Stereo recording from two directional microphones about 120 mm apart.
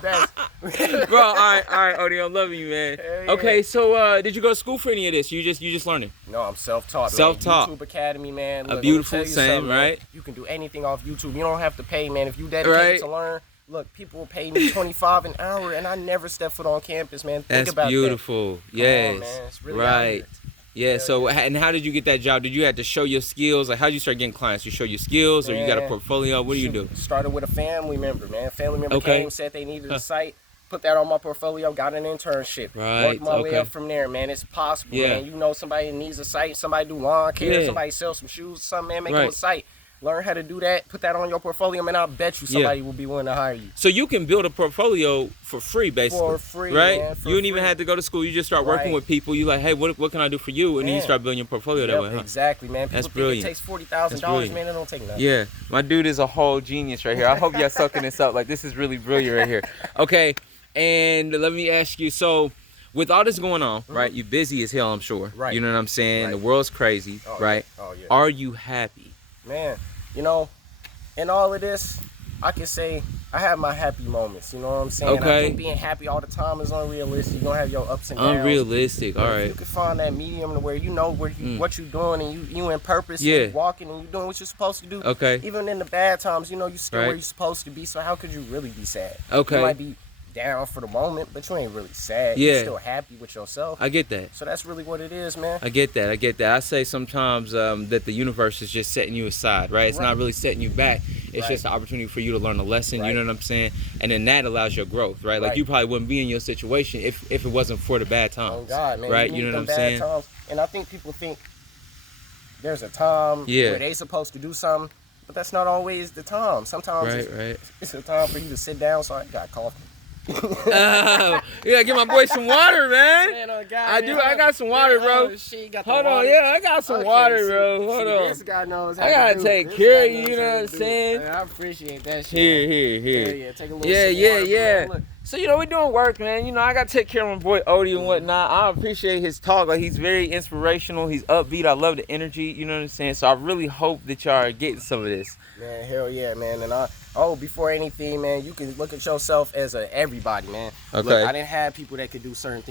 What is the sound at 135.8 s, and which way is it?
Speech, 25° right (ahead or behind).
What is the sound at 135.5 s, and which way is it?
Speech, 10° right (ahead or behind).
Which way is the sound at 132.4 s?
65° right (ahead or behind).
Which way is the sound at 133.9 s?
45° right (ahead or behind).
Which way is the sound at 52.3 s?
20° right (ahead or behind).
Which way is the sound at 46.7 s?
60° right (ahead or behind).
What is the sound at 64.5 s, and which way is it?
Speech, 30° right (ahead or behind).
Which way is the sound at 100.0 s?
90° right.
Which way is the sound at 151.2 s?
15° right (ahead or behind).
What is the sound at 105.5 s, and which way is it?
Speech, 85° right.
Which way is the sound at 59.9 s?
55° right (ahead or behind).